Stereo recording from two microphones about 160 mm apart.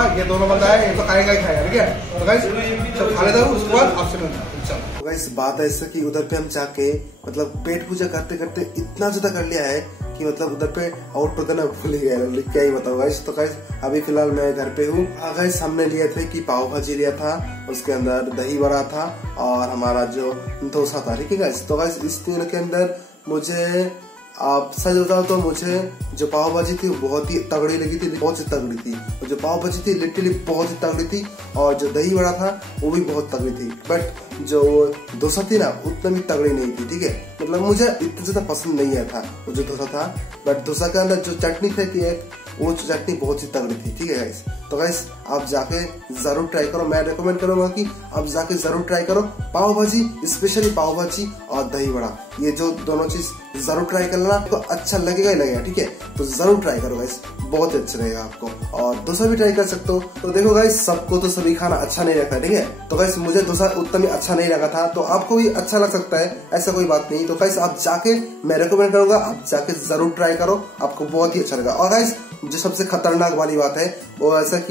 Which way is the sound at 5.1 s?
20° left (ahead or behind).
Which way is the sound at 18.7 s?
20° left (ahead or behind).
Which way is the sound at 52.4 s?
20° left (ahead or behind).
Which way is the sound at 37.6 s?
15° left (ahead or behind).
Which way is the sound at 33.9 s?
20° left (ahead or behind).